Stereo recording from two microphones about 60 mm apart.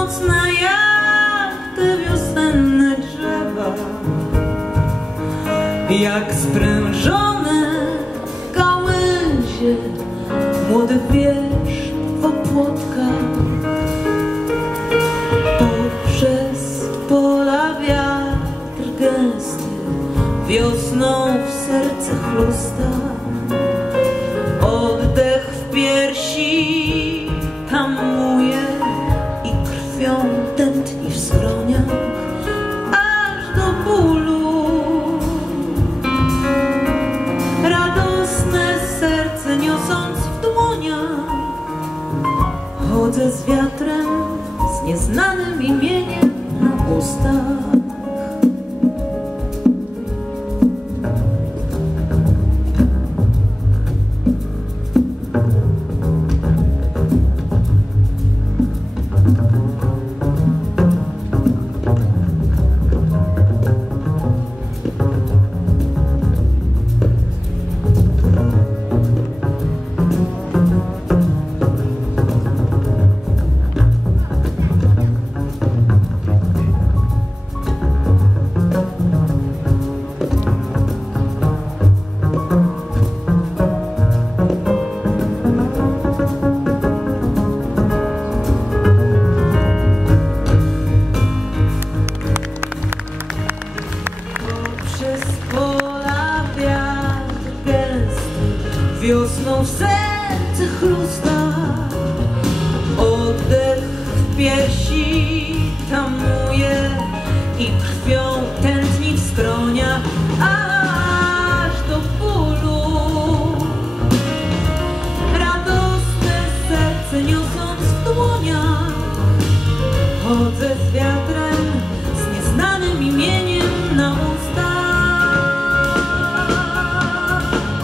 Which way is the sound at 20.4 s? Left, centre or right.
Centre.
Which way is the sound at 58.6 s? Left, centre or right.
Centre.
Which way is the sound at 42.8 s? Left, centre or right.
Centre.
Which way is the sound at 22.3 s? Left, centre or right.
Centre.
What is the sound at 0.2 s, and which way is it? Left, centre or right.
Music, centre.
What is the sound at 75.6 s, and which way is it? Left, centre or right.
Music, centre.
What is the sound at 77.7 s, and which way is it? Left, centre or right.
Music, centre.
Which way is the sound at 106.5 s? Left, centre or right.
Centre.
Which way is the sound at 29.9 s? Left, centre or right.
Centre.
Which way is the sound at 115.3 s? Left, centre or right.
Centre.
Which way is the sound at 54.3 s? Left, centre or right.
Centre.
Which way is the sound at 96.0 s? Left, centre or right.
Centre.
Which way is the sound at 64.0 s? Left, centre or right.
Centre.